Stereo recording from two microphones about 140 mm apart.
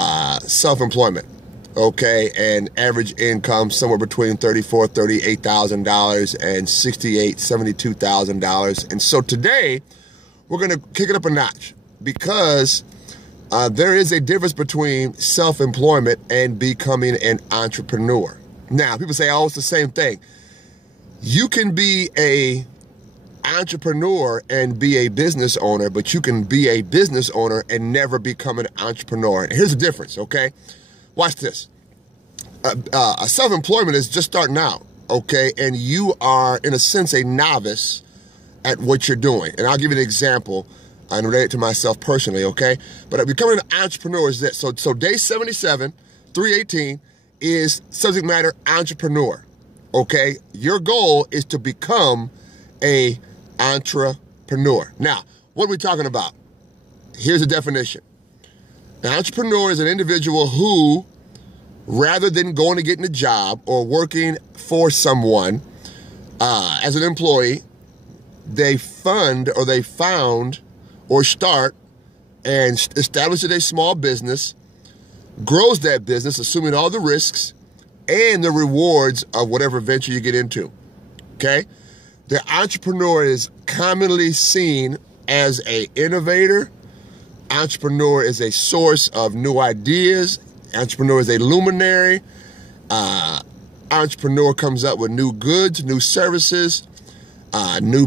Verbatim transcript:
uh, self-employment, okay, and average income somewhere between thirty-four thousand dollars, thirty-eight thousand dollars and sixty-eight thousand dollars, seventy-two thousand dollars. And so today, we're going to kick it up a notch because uh, there is a difference between self-employment and becoming an entrepreneur. Now, people say, oh, it's the same thing. You can be a entrepreneur and be a business owner, but you can be a business owner and never become an entrepreneur. And here's the difference, okay? Watch this. Uh, uh, self-employment is just starting out, okay? And you are, in a sense, a novice at what you're doing. And I'll give you an example and relate it to myself personally, okay? But becoming an entrepreneur is this. So, so day seventy-seven, three eighteen is subject matter entrepreneur, okay? Your goal is to become a entrepreneur. Now, what are we talking about? Here's a definition. An entrepreneur is an individual who, rather than going to getting a job or working for someone uh, as an employee, they fund or they found or start and establish a small business, grows that business, assuming all the risks and the rewards of whatever venture you get into, okay? The entrepreneur is commonly seen as an innovator. Entrepreneur is a source of new ideas. Entrepreneur is a luminary. Uh, entrepreneur comes up with new goods, new services, uh, new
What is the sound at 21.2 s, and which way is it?
Speech, 40° right (ahead or behind).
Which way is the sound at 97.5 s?
40° right (ahead or behind).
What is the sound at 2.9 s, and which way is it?
Speech, 40° right (ahead or behind).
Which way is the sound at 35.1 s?
60° left (ahead or behind).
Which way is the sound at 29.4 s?
40° right (ahead or behind).